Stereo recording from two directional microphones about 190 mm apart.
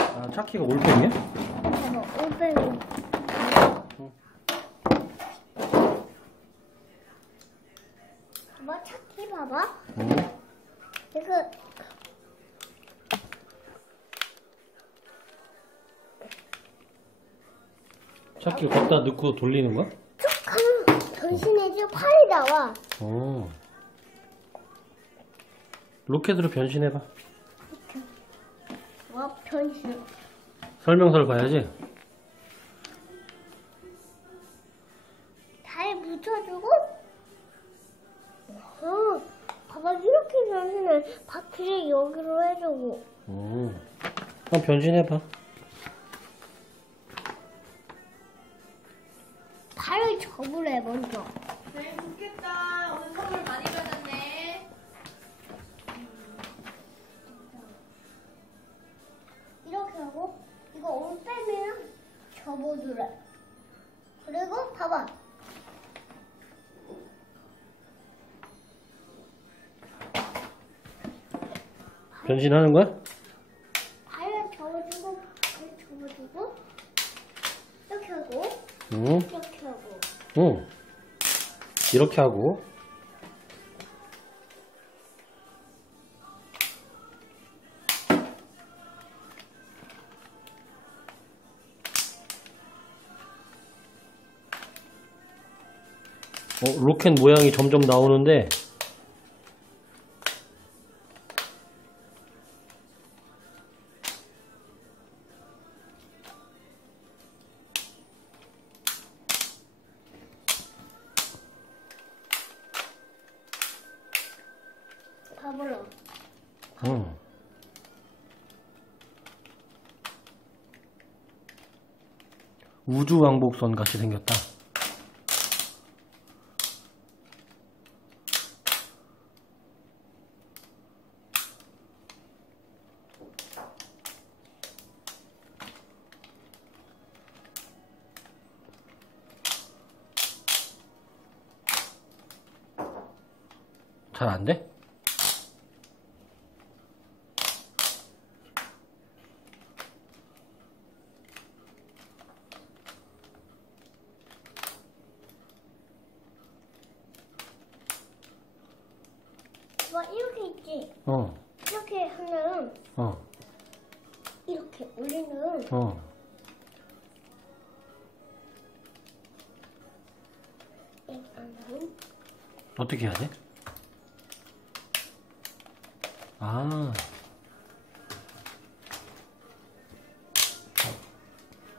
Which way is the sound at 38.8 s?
10° left (ahead or behind).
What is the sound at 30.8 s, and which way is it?
Speech, centre (ahead or behind).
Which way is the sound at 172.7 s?
5° left (ahead or behind).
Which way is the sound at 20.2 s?
15° left (ahead or behind).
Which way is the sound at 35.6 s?
5° left (ahead or behind).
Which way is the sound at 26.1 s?
Centre (ahead or behind).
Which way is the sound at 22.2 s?
5° left (ahead or behind).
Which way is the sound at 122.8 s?
5° left (ahead or behind).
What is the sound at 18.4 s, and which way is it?
Speech, 35° right (ahead or behind).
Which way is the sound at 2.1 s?
10° left (ahead or behind).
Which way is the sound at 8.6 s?
10° left (ahead or behind).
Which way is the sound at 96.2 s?
5° left (ahead or behind).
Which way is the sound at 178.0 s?
10° left (ahead or behind).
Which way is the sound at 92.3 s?
5° left (ahead or behind).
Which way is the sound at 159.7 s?
5° left (ahead or behind).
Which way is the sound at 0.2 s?
10° left (ahead or behind).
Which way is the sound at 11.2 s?
20° left (ahead or behind).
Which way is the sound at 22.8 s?
Centre (ahead or behind).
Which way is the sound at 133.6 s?
50° right (ahead or behind).